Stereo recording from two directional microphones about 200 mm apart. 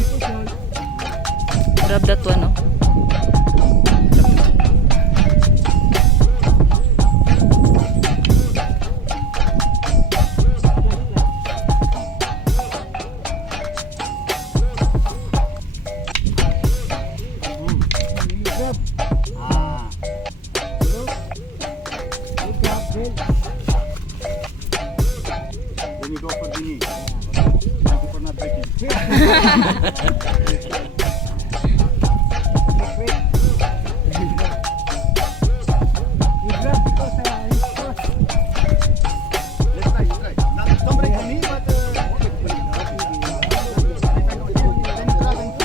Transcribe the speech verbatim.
Grab that one, no?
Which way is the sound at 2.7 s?
Centre (ahead or behind).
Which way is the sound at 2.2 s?
10° left (ahead or behind).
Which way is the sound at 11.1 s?
5° left (ahead or behind).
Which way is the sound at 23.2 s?
Centre (ahead or behind).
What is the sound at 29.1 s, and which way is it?
Chuckle, 60° left (ahead or behind).